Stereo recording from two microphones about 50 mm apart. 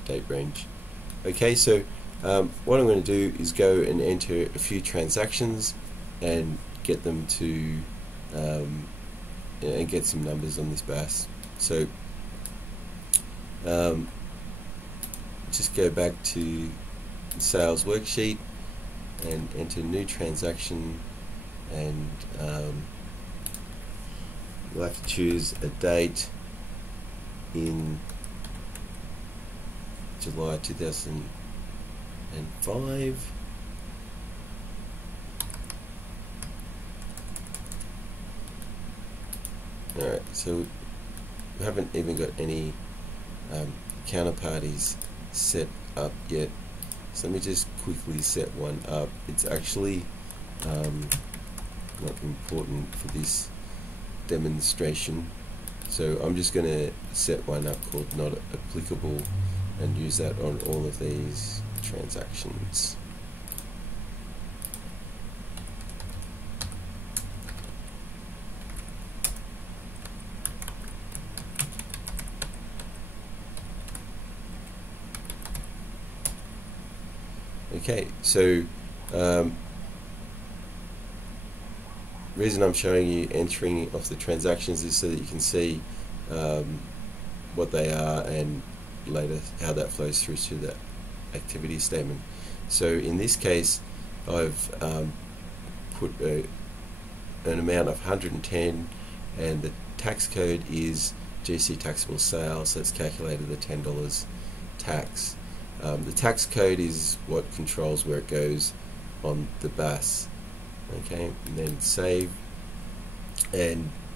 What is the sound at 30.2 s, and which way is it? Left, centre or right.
Speech, centre.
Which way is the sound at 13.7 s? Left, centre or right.
Centre.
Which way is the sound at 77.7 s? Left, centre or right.
Centre.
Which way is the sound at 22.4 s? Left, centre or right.
Centre.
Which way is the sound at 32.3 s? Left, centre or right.
Centre.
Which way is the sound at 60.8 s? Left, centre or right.
Centre.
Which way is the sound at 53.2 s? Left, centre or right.
Centre.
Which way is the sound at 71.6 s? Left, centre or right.
Right.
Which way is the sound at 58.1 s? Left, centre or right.
Centre.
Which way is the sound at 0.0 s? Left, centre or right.
Centre.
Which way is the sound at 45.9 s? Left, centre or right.
Centre.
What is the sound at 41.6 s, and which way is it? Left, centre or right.
Speech, centre.